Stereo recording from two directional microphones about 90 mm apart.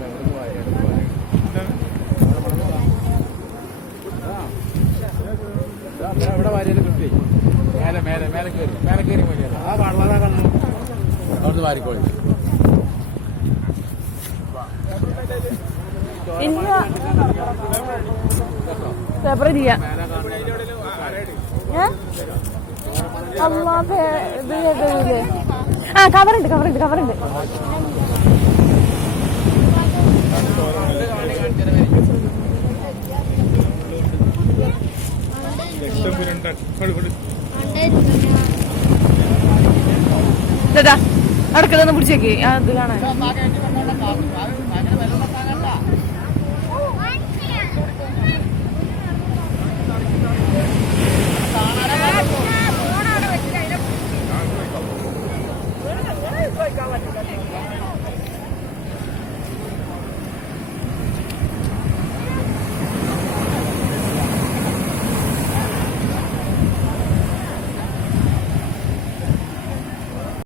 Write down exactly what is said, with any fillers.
ഇവിടെ വാരിയാലും കിട്ടി മേലെ മേലെ മേലെ കയറി മേലെ കയറി പോലെയല്ല ആ വള്ളതാ കണ്ണു അവിടുന്ന് വാരിക്കോളി പേപ്പർ ചെയ്യാം ആ കവറുണ്ട് കവറുണ്ട് കവറുണ്ട് ചേട്ടാ അടക്കലൊന്ന് പിടിച്ചേക്ക് അത് കാണാൻ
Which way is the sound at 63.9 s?
25° right (ahead or behind).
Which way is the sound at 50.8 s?
Centre (ahead or behind).